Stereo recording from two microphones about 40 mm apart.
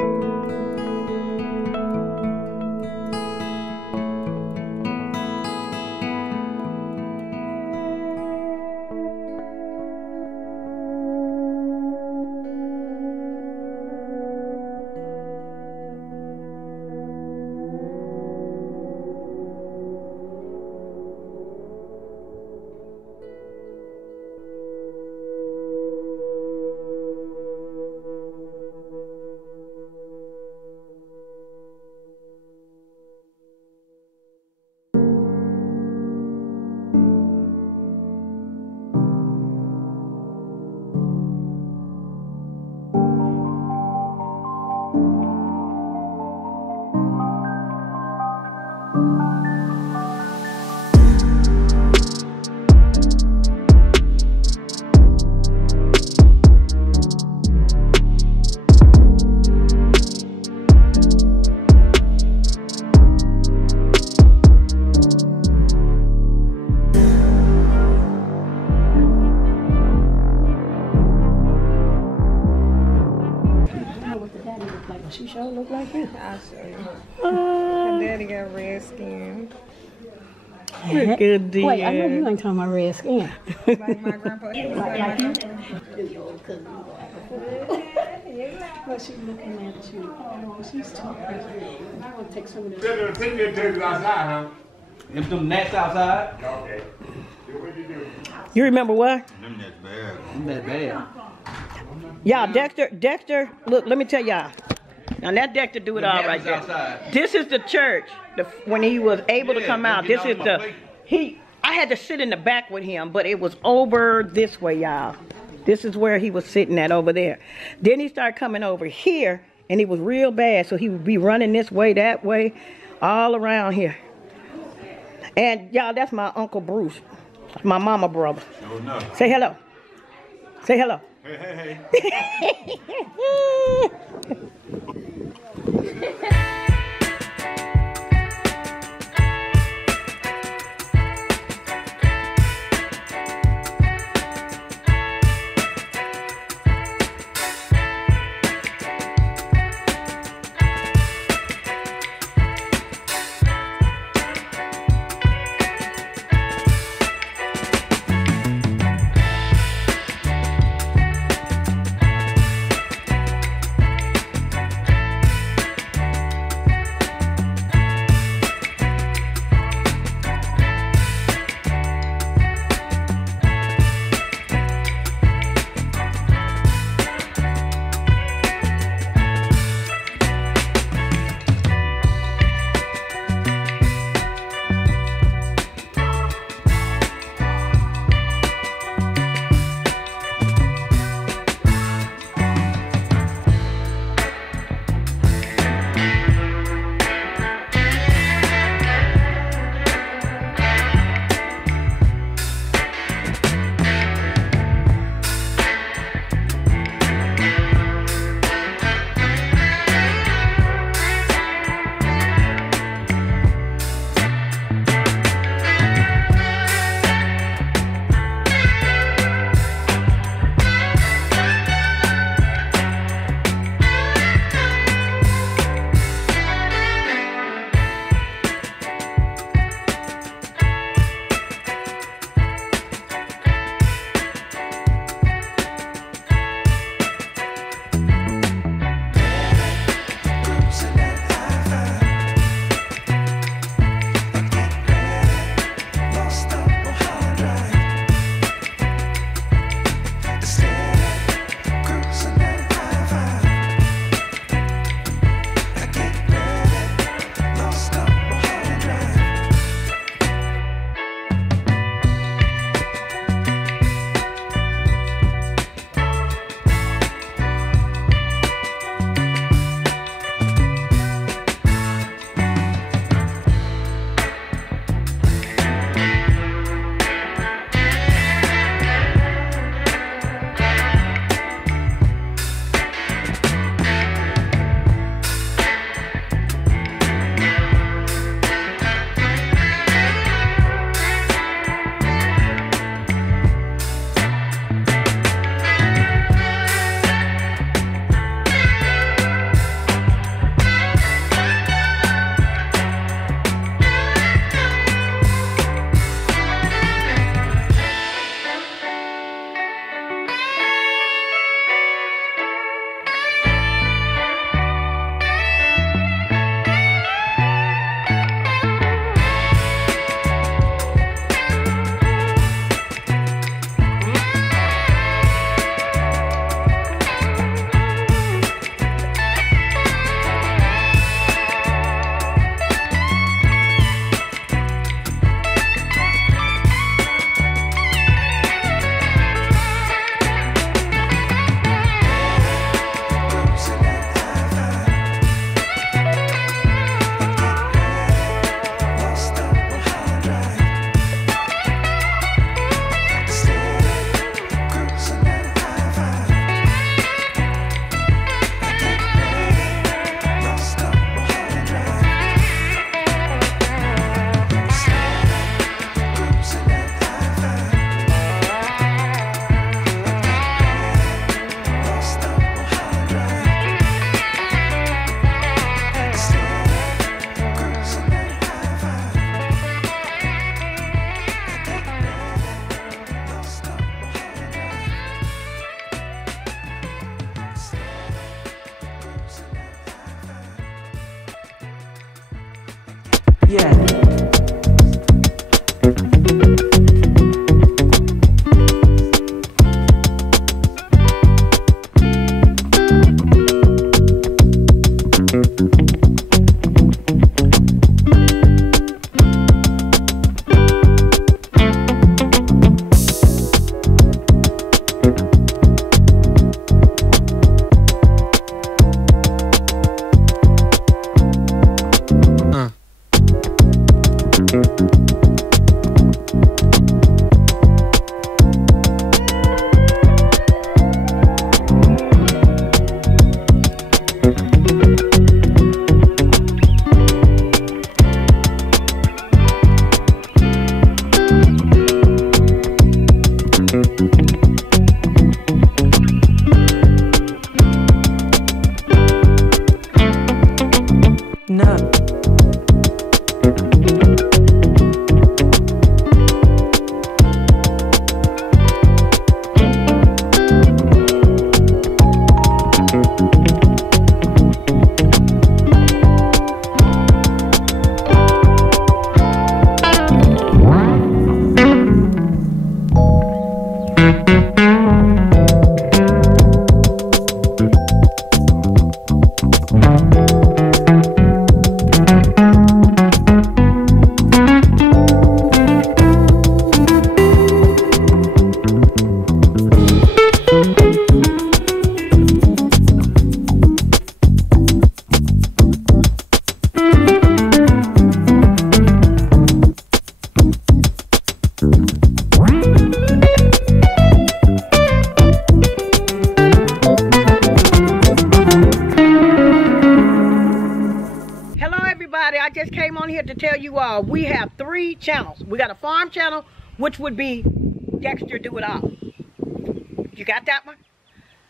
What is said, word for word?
She sure look like you. I'll show you. Uh, Her daddy got red skin. Look good, dear. Wait, I know you ain't talking about red skin. Like my grandpa. Like, like you. Do your old cousin. But she's looking at you. Oh, she's too pretty. I want to take some of this. Take me to outside, huh? Them them gnats outside? Okay. What you do? You remember what? Them gnats bad. Them bad. Y'all, Dexter, Dexter, look, let me tell y'all. Now that Dexter do it all right there. This is the church. The, when he was able yeah, to come out, this is the plate. he. I had to sit in the back with him, but it was over this way, y'all. This is where he was sitting at over there. Then he started coming over here, and it was real bad. So he would be running this way, that way, all around here. And y'all, that's my Uncle Bruce, my mama brother. Oh, no. Say hello. Say hello. Hey, hey, hey. Yeah. No. I just came on here to tell you all we have three channels. We got a farm channel, which would be Dexter Do It All. You got that one?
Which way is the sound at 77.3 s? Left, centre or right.
Centre.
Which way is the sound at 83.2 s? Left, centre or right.
Centre.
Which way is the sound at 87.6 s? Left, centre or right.
Centre.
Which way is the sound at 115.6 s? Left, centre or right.
Right.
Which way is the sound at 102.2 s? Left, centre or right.
Centre.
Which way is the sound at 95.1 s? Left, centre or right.
Centre.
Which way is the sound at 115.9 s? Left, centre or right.
Centre.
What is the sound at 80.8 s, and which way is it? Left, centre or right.
A woman's voice, centre.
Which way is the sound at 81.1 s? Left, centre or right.
Centre.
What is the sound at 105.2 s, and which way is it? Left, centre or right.
A man's voice, centre.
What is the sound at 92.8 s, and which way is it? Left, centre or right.
Speech, centre.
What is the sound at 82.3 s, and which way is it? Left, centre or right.
A woman's voice, right.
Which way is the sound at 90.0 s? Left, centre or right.
Centre.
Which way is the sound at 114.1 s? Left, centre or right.
Right.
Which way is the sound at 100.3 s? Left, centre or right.
Centre.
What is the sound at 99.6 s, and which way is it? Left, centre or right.
A man's voice, centre.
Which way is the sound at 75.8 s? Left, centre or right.
Centre.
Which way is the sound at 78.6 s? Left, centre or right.
Centre.